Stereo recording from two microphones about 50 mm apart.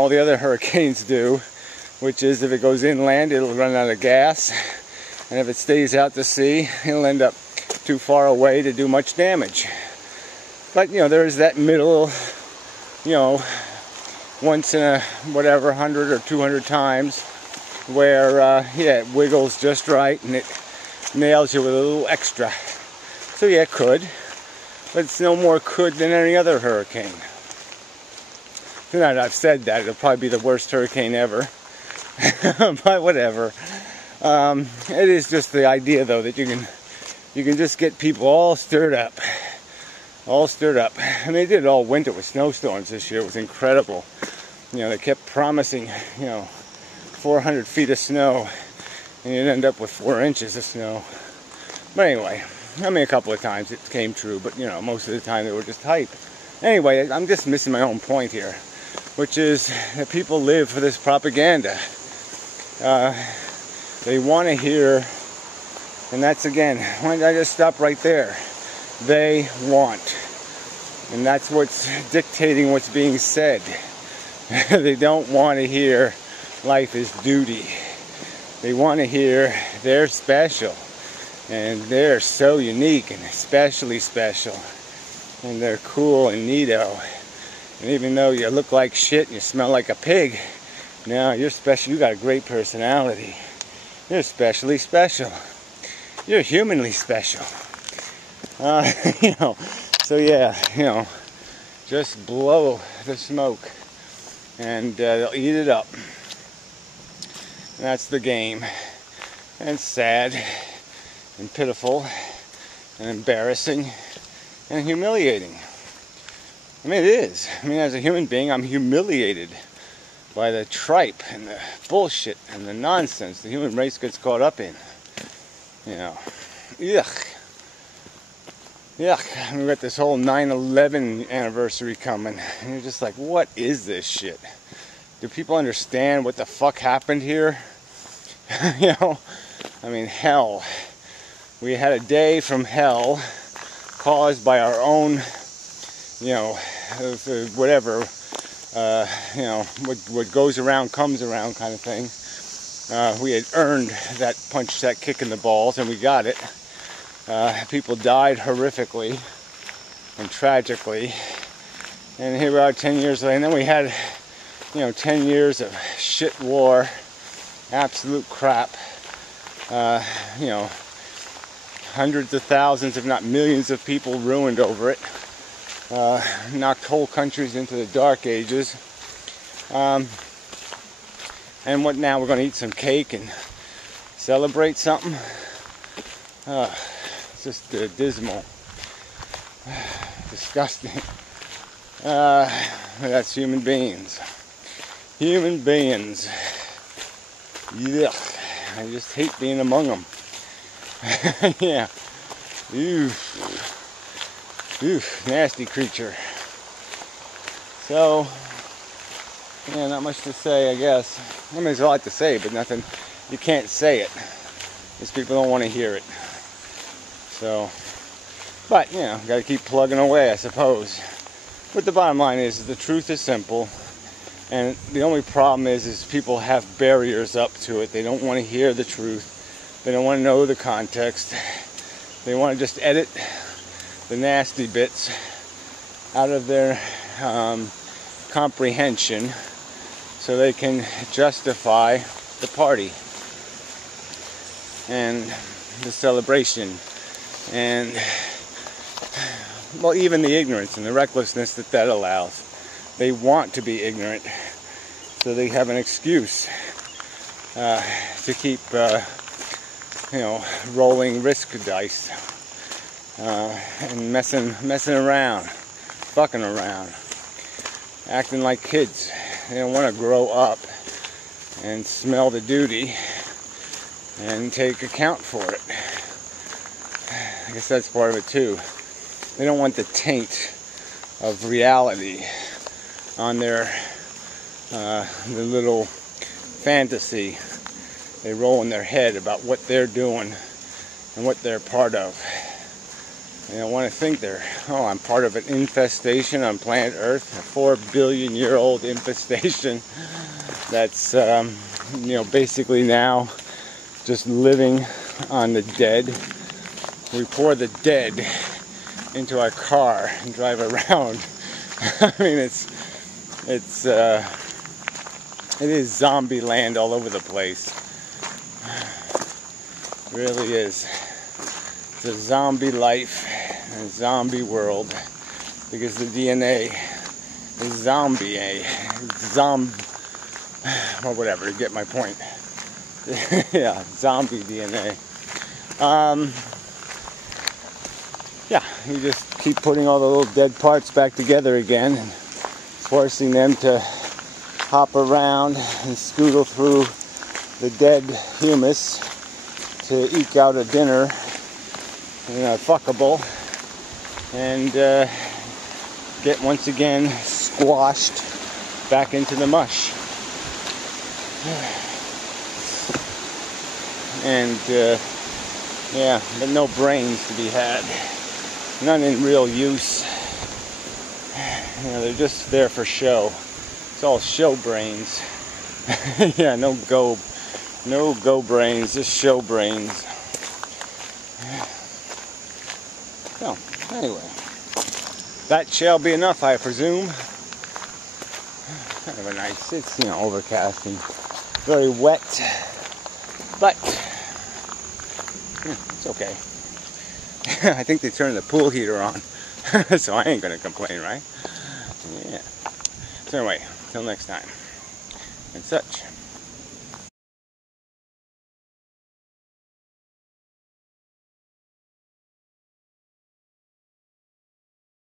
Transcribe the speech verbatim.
all the other hurricanes do, which is if it goes inland, it'll run out of gas, and if it stays out to sea, it'll end up too far away to do much damage. But, you know, there's that middle, you know, once in a whatever hundred or two hundred times where, uh, yeah, it wiggles just right and it nails you with a little extra. So yeah, it could, but it's no more could than any other hurricane. Now that I've said that, it'll probably be the worst hurricane ever, but whatever. Um, it is just the idea, though, that you can you can just get people all stirred up. All stirred up. And they did it all winter with snowstorms this year. It was incredible. You know, they kept promising, you know, four hundred feet of snow, and you'd end up with four inches of snow. But anyway, I mean, a couple of times it came true, but, you know, most of the time they were just hype. Anyway, I'm just missing my own point here, which is that people live for this propaganda. Uh, they want to hear, and that's, again, why don't I just stop right there? They want, and that's what's dictating what's being said. They don't want to hear life is duty. They want to hear they're special, and they're so unique and especially special, and they're cool and neato. And even though you look like shit and you smell like a pig, now you're special. You got a great personality. You're especially special. You're humanly special. Uh, you know, so yeah, you know, just blow the smoke and uh, they'll eat it up. And that's the game. And it's sad and pitiful and embarrassing and humiliating. I mean, it is. I mean, as a human being, I'm humiliated by the tripe and the bullshit and the nonsense the human race gets caught up in. You know, yuck. Yuck. We've got this whole nine eleven anniversary coming, and you're just like, what is this shit? Do people understand what the fuck happened here? You know, I mean, hell. We had a day from hell caused by our own, you know, whatever, uh, you know, what, what goes around comes around kind of thing. Uh, we had earned that punch, that kick in the balls, and we got it. Uh, people died horrifically and tragically, and here we are ten years later, and then we had, you know, ten years of shit war, absolute crap, uh, you know, hundreds of thousands, if not millions of people ruined over it, uh, knocked whole countries into the dark ages, um, and what now, we're going to eat some cake and celebrate something? Uh, it's just uh, dismal, disgusting. Uh, that's human beings. Human beings. Yuck. I just hate being among them. Yeah. Oof. Oof. Nasty creature. So, yeah, not much to say, I guess. I mean, there's a lot to say, but nothing. You can't say it. Because people don't want to hear it. So, But, you know, got to keep plugging away, I suppose. But the bottom line is, the truth is simple. And the only problem is, is people have barriers up to it. They don't want to hear the truth. They don't want to know the context. They want to just edit the nasty bits out of their um, comprehension so they can justify the party and the celebration and, well, even the ignorance and the recklessness that that allows. They want to be ignorant, so they have an excuse uh, to keep, uh, you know, rolling risk dice uh, and messing, messing around, fucking around, acting like kids. They don't want to grow up and smell the duty and take account for it. I guess that's part of it too. They don't want the taint of reality on their uh, the little fantasy they roll in their head about what they're doing and what they're part of. They don't want to think they're, oh, I'm part of an infestation on planet Earth, a four billion year old infestation that's, um, you know, basically now just living on the dead. We pour the dead into our car and drive around. I mean, it's, it's, uh, it is zombie land all over the place. It really is. It's a zombie life, a zombie world, because the D N A is zombie, eh? Zomb, or whatever, you get my point. Yeah, zombie D N A. Um, yeah, you just keep putting all the little dead parts back together again and forcing them to hop around and scootle through the dead humus to eke out a dinner, you know, fuckable, and uh, get once again squashed back into the mush. And uh, yeah, but no brains to be had, none in real use. You know, they're just there for show. It's all show brains. Yeah, no go, no go brains, just show brains. So, anyway, that shall be enough, I presume. Kind of a nice, it's, you know, overcast and very wet, but yeah, it's okay. I think they turned the pool heater on, so I ain't gonna complain, right? Yeah. So anyway, until next time, and such.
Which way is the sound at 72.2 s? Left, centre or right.
Right.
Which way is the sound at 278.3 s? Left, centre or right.
Right.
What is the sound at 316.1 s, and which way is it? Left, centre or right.
Speech, right.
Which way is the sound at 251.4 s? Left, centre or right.
Right.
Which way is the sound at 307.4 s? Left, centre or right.
Centre.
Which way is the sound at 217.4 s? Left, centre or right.
Centre.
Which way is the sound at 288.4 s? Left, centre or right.
Right.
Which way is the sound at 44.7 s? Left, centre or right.
Right.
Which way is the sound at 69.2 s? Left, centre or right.
Right.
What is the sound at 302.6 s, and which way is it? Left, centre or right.
Speech, left.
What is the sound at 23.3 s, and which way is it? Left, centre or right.
Speech, right.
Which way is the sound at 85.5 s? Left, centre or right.
Right.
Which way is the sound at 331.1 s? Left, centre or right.
Right.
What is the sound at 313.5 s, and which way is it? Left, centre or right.
Speech, right.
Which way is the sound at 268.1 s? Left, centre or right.
Right.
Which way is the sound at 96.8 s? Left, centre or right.
Right.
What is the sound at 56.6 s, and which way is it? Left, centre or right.
Speech, right.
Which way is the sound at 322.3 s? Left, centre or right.
Right.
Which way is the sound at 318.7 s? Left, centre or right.
Right.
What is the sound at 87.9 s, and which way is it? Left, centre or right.
Speech, right.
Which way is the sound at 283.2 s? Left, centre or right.
Right.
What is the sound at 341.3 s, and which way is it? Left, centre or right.
Speech, right.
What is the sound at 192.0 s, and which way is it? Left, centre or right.
Speech, centre.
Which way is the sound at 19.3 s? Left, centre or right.
Right.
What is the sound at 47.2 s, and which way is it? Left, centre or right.
Speech, right.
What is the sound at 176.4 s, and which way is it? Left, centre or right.
Speech, centre.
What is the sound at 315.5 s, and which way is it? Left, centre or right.
Speech, right.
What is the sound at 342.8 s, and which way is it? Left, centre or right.
Speech, right.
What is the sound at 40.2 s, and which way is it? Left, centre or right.
Speech, right.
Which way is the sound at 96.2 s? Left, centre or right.
Right.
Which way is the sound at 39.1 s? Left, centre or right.
Right.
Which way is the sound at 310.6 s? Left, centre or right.
Right.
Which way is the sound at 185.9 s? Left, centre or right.
Centre.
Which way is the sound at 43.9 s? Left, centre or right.
Right.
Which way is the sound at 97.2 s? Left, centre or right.
Right.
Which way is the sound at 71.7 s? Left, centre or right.
Right.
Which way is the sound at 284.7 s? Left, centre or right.
Right.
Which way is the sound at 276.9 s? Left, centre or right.
Right.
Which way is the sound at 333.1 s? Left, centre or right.
Right.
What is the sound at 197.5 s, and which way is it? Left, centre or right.
Speech, centre.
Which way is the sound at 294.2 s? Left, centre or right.
Centre.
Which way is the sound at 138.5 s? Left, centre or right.
Centre.